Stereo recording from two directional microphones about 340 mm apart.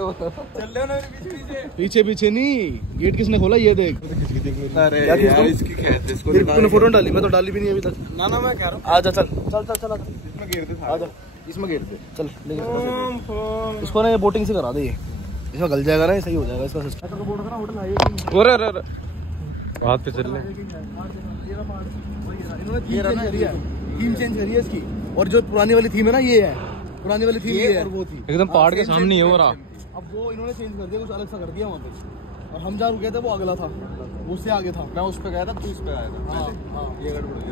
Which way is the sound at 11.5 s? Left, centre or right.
Left.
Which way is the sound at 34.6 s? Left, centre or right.
Centre.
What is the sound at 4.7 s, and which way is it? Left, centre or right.
Speech, left.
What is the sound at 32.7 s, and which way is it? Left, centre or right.
A man's voice, centre.